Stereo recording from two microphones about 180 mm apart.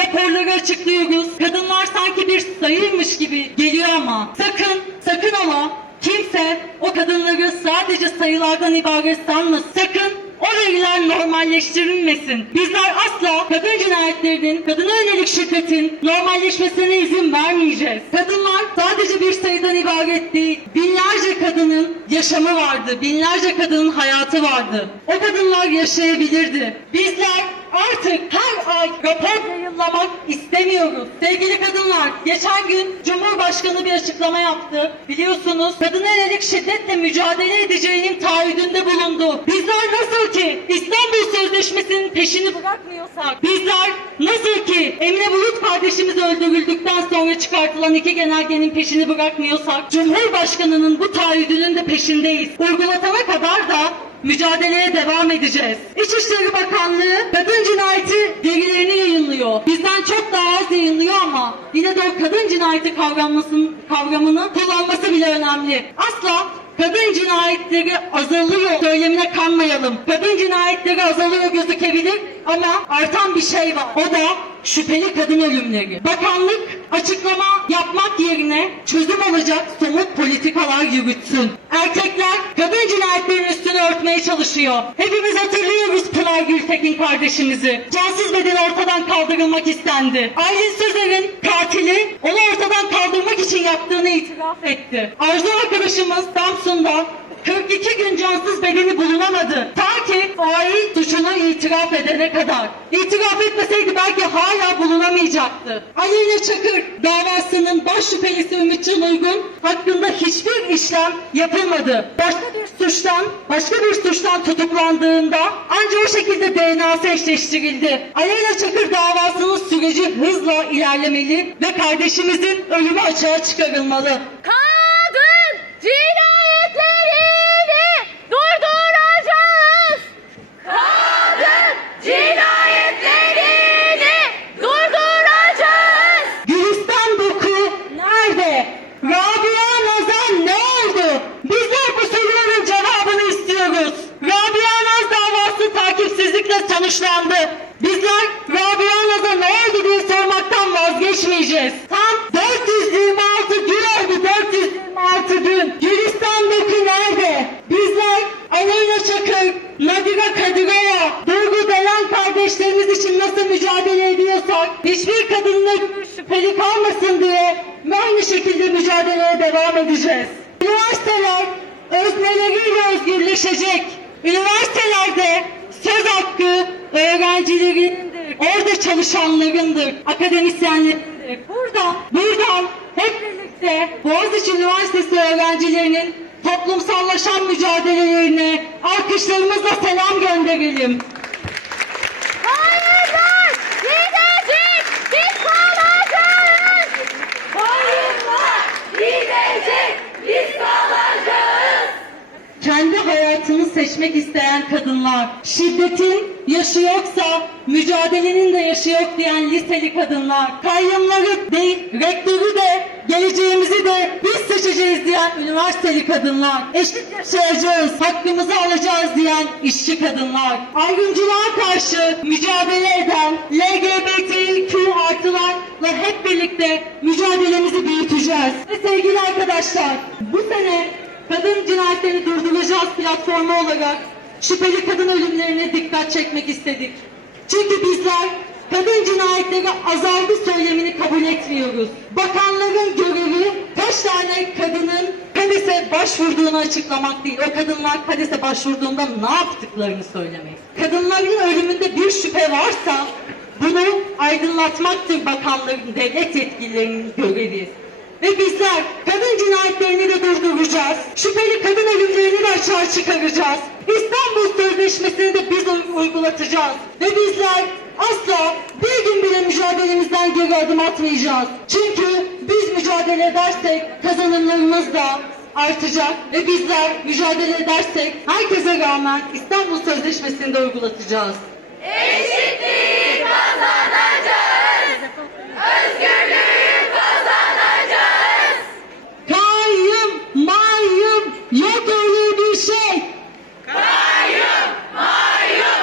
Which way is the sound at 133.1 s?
20° right (ahead or behind).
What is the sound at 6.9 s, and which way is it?
A man's voice, 10° right (ahead or behind).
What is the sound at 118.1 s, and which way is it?
A man's voice, 15° left (ahead or behind).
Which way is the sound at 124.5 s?
65° right (ahead or behind).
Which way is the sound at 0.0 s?
10° right (ahead or behind).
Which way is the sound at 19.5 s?
10° right (ahead or behind).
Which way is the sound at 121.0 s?
10° left (ahead or behind).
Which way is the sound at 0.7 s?
10° right (ahead or behind).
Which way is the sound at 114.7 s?
Centre (ahead or behind).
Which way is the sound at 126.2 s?
25° right (ahead or behind).